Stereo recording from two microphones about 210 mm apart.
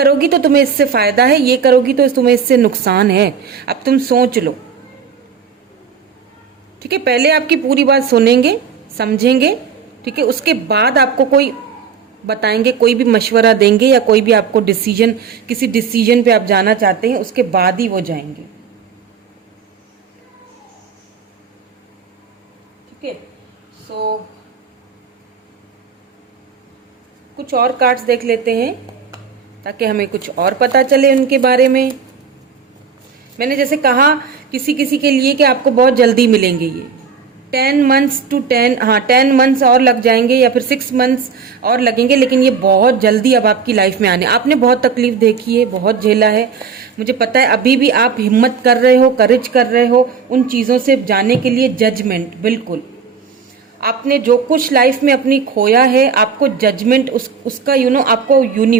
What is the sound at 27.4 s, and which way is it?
A woman's voice, 45° right (ahead or behind).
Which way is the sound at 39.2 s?
40° right (ahead or behind).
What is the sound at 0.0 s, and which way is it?
Speech, 45° right (ahead or behind).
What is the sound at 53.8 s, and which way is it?
A woman's voice, 45° right (ahead or behind).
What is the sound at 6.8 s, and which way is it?
Speech, 50° right (ahead or behind).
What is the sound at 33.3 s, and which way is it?
A woman's voice, 45° right (ahead or behind).